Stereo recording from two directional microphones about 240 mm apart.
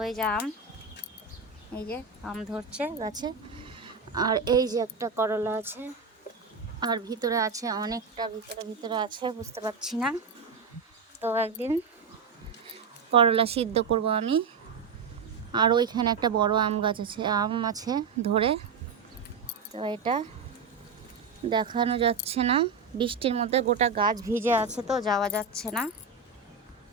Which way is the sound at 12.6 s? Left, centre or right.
Right.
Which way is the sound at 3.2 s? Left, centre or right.
Centre.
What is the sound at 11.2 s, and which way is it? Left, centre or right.
Speech, centre.